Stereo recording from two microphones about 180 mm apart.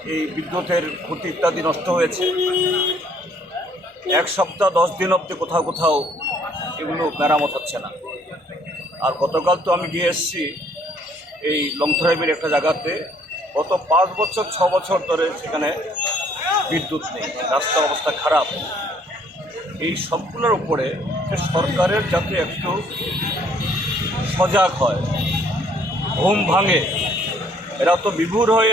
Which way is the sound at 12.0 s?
15° right (ahead or behind).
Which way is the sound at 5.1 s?
30° right (ahead or behind).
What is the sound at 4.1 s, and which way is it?
A man's voice, 10° right (ahead or behind).